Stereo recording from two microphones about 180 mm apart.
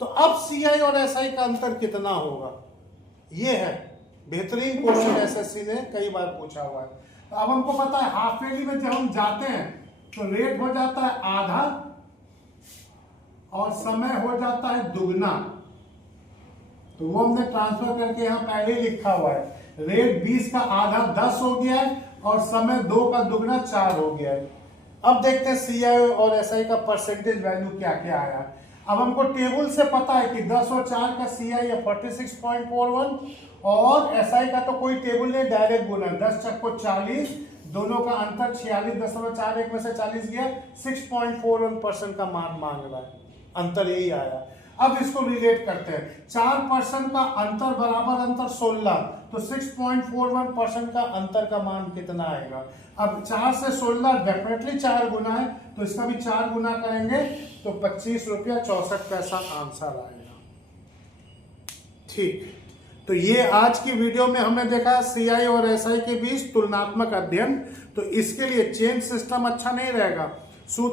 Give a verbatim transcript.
तो अब सी आई और एस आई का अंतर कितना होगा, ये है बेहतरीन क्वेश्चन, एसएससी ने कई बार पूछा हुआ है। तो अब हमको पता है हाफ ईयरली में जब हम जाते हैं तो रेट हो जाता है आधा और समय हो जाता है दुगना, तो वो हमने ट्रांसफर करके यहां पहले लिखा हुआ है। रेट बीस का आधा दस हो गया है और समय दो का दुगना चार हो गया है। अब देखते हैं सी आई और एस आई का परसेंटेज वैल्यू क्या क्या आया। अब हमको टेबल से पता है कि दस और चार का सी आई है छियालीस पॉइंट फोर वन और एस आई का तो कोई टेबल नहीं, डायरेक्ट गुना, दस चक्को चालीस, दोनों का अंतर छियालीस दशमलव चार एक में से चालीस गया, छह पॉइंट फोर वन परसेंट का मान मांग रहा है, अंतर यही आया। अब इसको रिलेट करते हैं, चार परसेंट का अंतर बराबर अंतर सोलह, तो छह पॉइंट फोर वन परसेंट का अंतर का मान कितना आएगा। अब चार से सोलह डेफिनेटली चार गुना है, तो इसका भी चार गुना करेंगे तो पच्चीस रुपया चौसठ पैसा आंसर आएगा। ठीक, तो ये आज की वीडियो में हमने देखा सी आई और एस आई के बीच तुलनात्मक अध्ययन। तो इसके लिए चेन सिस्टम अच्छा नहीं रहेगा,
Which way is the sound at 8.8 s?
15° left (ahead or behind).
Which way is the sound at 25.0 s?
20° left (ahead or behind).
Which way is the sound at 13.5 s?
15° left (ahead or behind).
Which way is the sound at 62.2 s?
25° left (ahead or behind).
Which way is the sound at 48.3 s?
20° left (ahead or behind).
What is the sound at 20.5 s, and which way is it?
A man's voice, 15° left (ahead or behind).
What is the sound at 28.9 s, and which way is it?
A man's voice, 15° left (ahead or behind).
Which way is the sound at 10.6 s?
15° left (ahead or behind).